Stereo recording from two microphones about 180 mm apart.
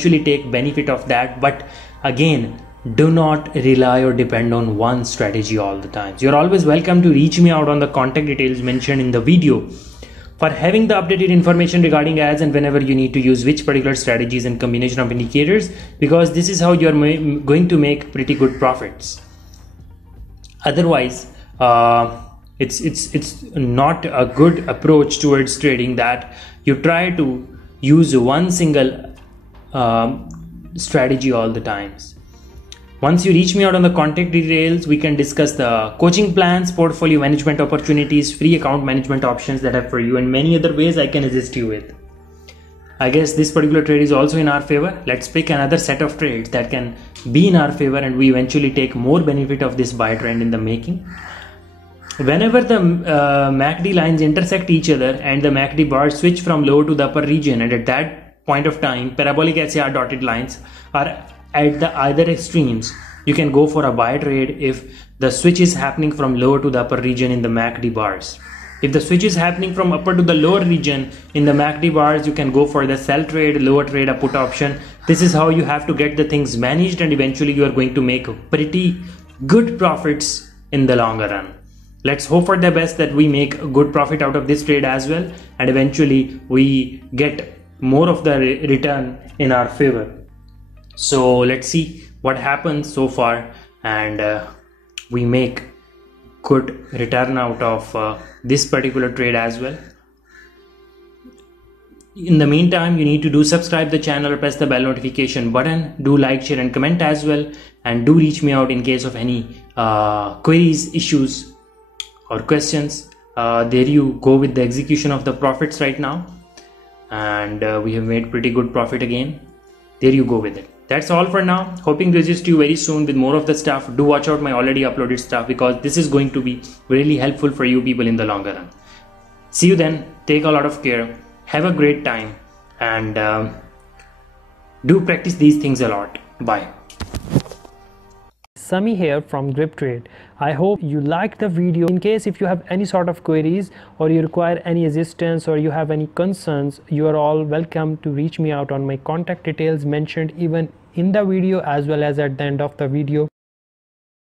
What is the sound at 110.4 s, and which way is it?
Speech, 15° right (ahead or behind).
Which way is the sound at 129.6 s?
15° right (ahead or behind).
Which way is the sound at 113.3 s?
15° right (ahead or behind).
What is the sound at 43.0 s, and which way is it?
Speech, 20° right (ahead or behind).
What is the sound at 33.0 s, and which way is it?
Speech, 15° right (ahead or behind).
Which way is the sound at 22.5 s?
15° right (ahead or behind).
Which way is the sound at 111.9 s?
15° right (ahead or behind).